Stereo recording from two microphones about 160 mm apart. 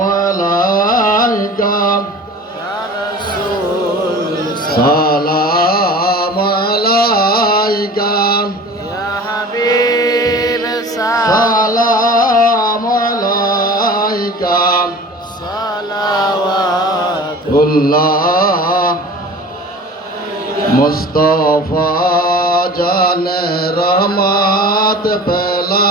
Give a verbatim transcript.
আলাইকা ইয়া রাসূল সালাম আলাইকা ইয়া হাবিব সালাম আলাইকা সালাওয়াতুল্লাহ মুস্তাফা জান রহমত পেলা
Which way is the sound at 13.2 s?
60° left (ahead or behind).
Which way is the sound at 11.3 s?
60° left (ahead or behind).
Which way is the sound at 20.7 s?
65° left (ahead or behind).